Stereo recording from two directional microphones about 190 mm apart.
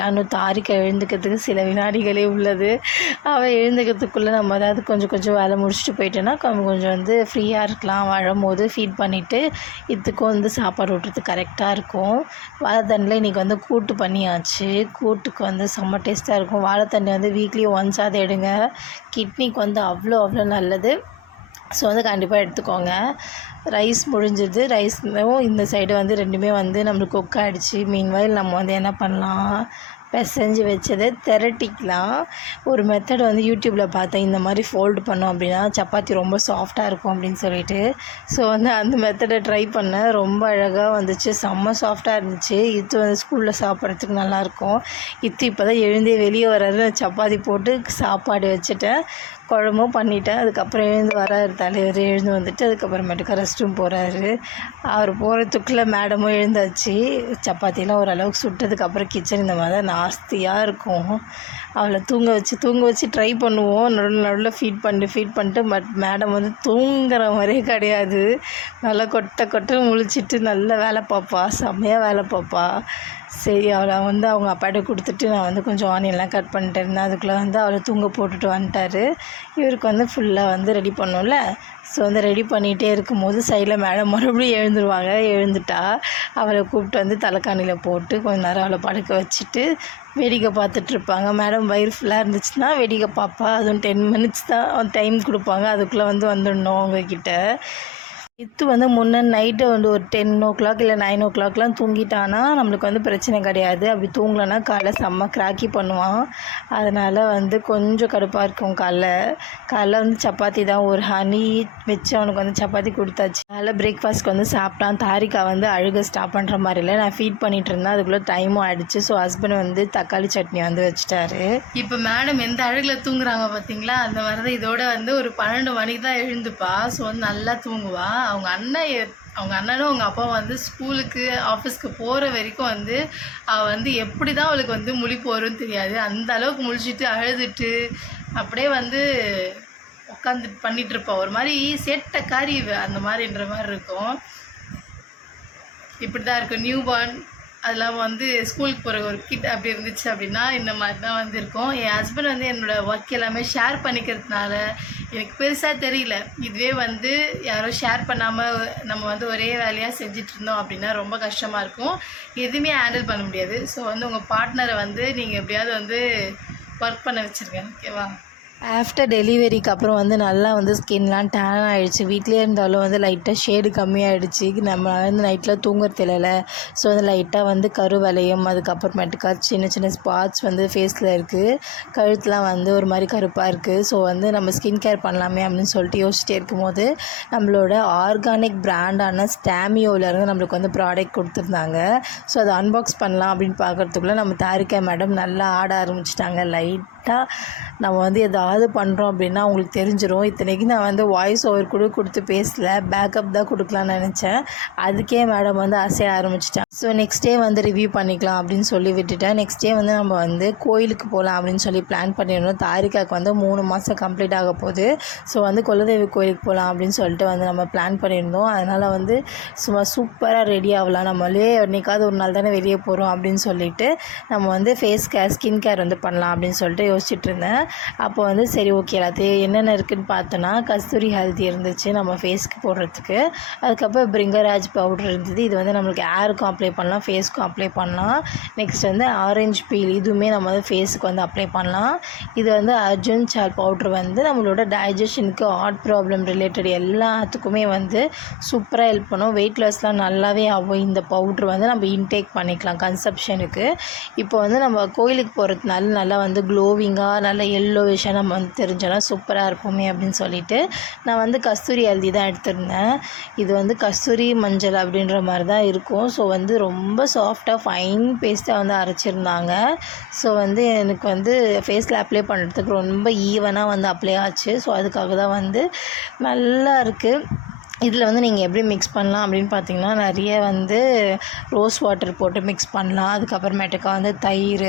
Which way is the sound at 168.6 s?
50° left (ahead or behind).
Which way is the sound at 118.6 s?
30° left (ahead or behind).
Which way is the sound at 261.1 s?
30° left (ahead or behind).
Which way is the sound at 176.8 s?
50° left (ahead or behind).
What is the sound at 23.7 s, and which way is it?
A woman's voice, 30° left (ahead or behind).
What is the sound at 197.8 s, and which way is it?
A woman's voice, 45° left (ahead or behind).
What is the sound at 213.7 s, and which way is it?
Speech, 45° left (ahead or behind).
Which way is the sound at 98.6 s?
35° left (ahead or behind).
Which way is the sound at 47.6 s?
30° left (ahead or behind).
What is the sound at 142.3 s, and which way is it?
Speech, 5° right (ahead or behind).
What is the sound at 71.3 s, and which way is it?
Speech, 25° left (ahead or behind).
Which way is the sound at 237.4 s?
30° left (ahead or behind).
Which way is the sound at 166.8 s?
5° right (ahead or behind).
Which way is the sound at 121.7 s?
5° right (ahead or behind).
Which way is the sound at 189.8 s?
45° left (ahead or behind).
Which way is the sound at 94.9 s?
25° left (ahead or behind).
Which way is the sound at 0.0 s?
30° left (ahead or behind).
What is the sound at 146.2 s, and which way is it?
Speech, 5° right (ahead or behind).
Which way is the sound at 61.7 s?
30° left (ahead or behind).